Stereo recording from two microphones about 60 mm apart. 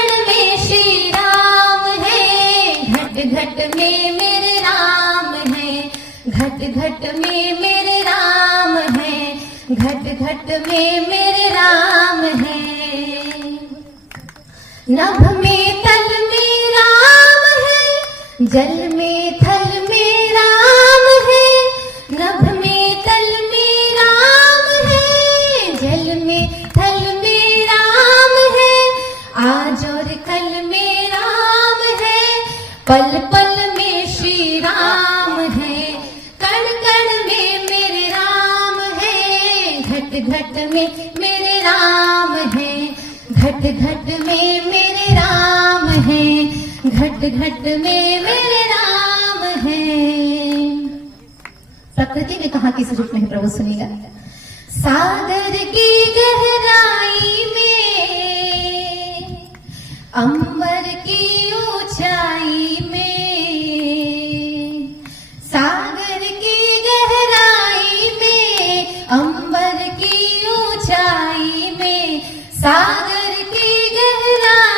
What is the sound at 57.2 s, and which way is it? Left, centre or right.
Singing, left.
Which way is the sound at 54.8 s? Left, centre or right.
Left.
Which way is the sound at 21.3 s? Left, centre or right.
Left.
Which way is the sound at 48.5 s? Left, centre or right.
Left.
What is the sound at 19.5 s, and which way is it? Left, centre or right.
Female singing, left.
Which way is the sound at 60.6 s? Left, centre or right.
Left.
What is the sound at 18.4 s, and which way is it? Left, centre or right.
A woman's voice, left.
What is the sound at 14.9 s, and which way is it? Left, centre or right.
Child singing, left.